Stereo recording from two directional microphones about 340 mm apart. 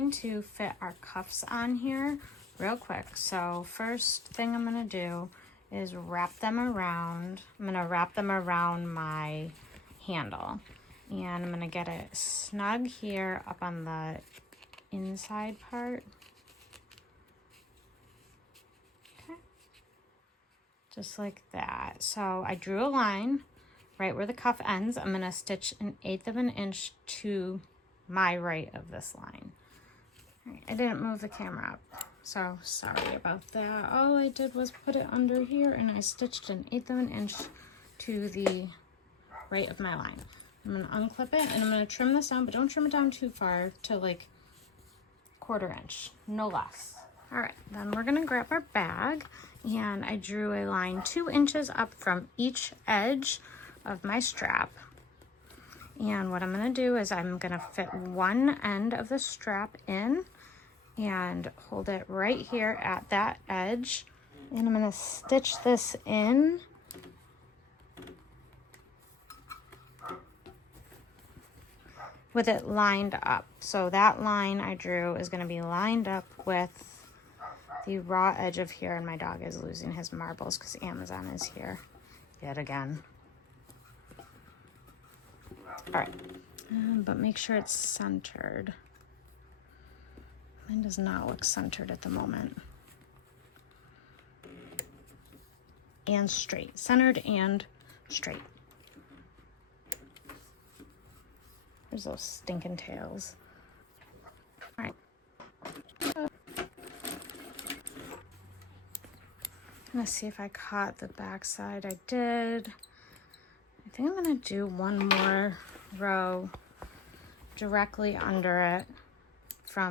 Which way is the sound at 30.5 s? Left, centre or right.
Centre.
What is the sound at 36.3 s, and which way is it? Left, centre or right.
Speech, centre.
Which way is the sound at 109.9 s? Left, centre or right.
Centre.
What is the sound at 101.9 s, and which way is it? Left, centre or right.
Speech, centre.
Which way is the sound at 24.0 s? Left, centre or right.
Centre.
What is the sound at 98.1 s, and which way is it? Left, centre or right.
Speech, centre.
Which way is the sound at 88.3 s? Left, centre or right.
Left.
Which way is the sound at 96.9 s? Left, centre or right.
Left.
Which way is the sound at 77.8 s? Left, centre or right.
Centre.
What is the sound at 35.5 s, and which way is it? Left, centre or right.
Speech, left.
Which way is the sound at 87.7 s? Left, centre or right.
Left.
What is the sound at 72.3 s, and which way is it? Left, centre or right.
A woman's voice, centre.